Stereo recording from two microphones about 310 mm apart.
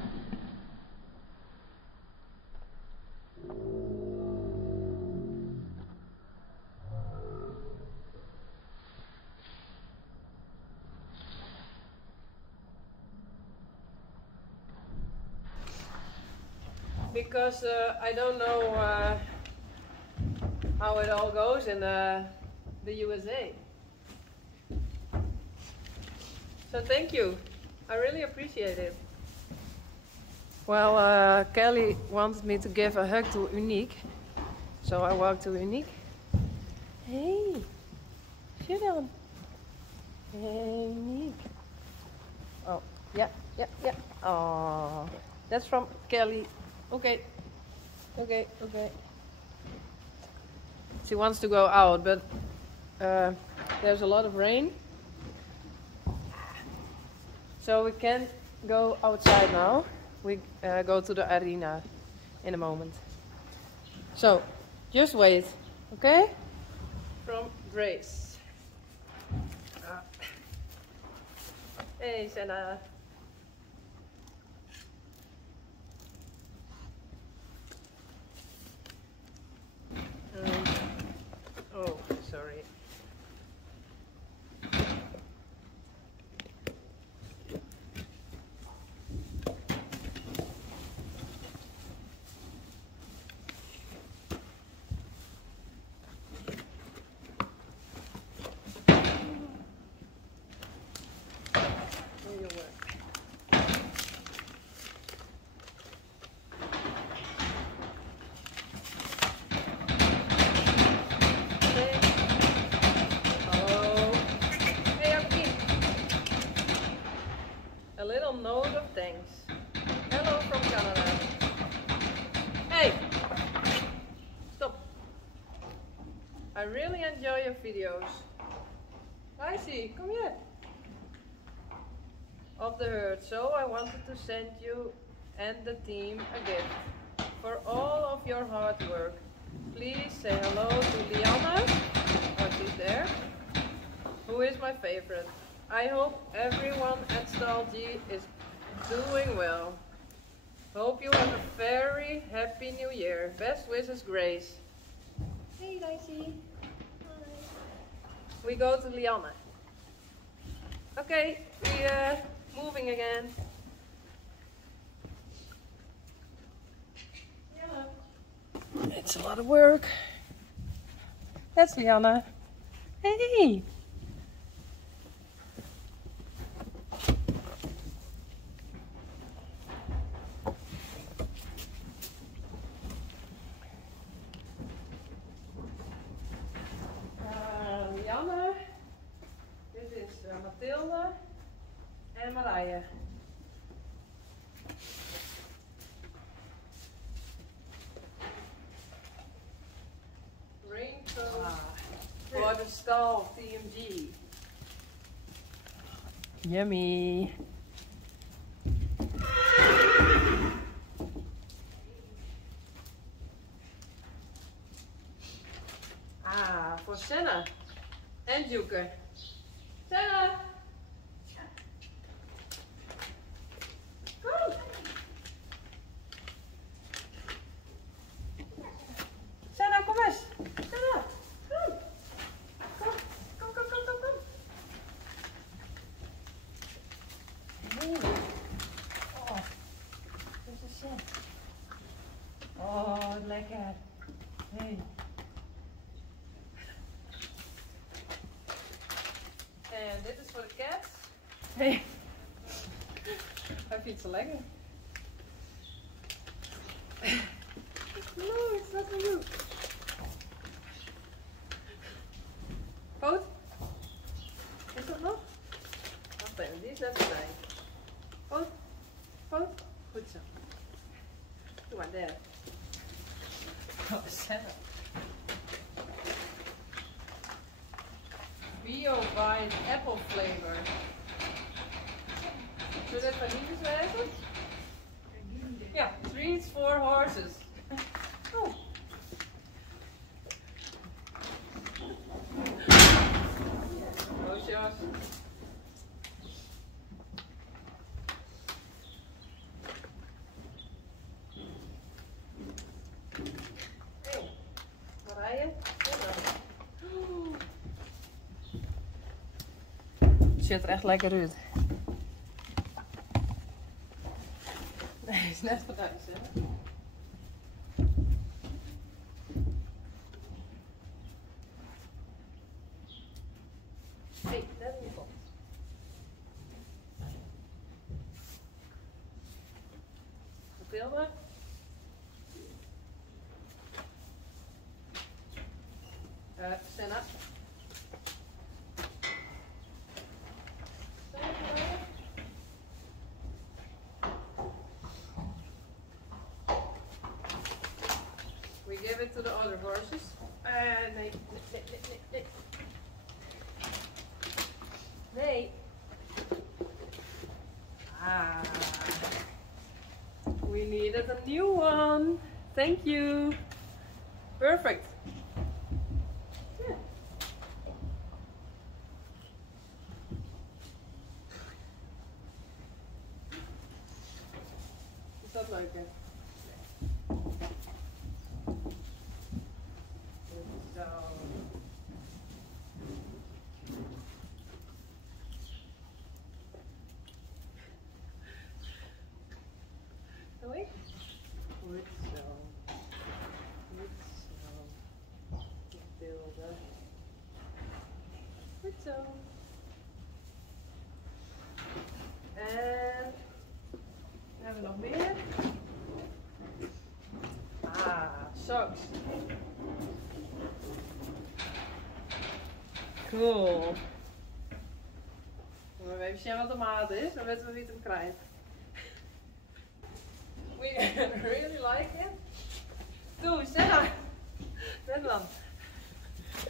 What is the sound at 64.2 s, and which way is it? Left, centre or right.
Speech, centre.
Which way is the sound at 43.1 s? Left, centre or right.
Centre.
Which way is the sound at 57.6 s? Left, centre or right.
Centre.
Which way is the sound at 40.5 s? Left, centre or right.
Centre.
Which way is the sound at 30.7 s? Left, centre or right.
Centre.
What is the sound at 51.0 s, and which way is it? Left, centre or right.
Speech, centre.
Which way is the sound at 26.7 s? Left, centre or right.
Centre.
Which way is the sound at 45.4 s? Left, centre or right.
Centre.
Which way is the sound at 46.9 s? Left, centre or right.
Centre.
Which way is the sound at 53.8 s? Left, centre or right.
Centre.